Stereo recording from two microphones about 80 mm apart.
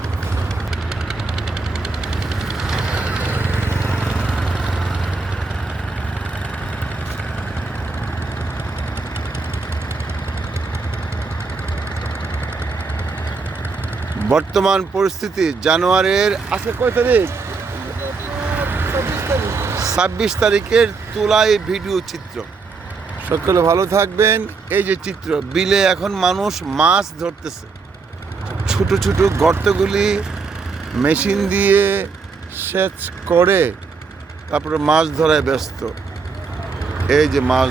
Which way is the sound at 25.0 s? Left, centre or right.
Centre.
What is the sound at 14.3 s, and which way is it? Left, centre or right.
Speech, centre.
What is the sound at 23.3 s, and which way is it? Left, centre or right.
Speech, right.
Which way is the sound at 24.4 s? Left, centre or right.
Right.